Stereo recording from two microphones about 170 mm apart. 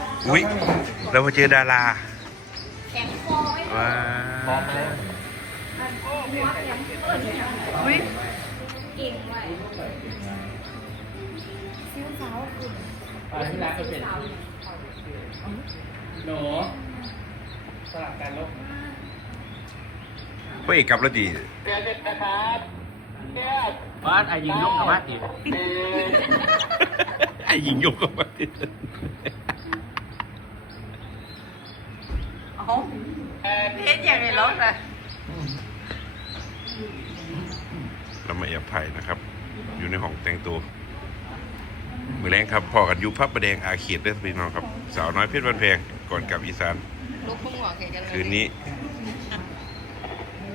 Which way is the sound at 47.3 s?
60° right (ahead or behind).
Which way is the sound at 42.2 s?
15° right (ahead or behind).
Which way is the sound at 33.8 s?
40° right (ahead or behind).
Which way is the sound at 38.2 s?
10° right (ahead or behind).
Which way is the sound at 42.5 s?
5° right (ahead or behind).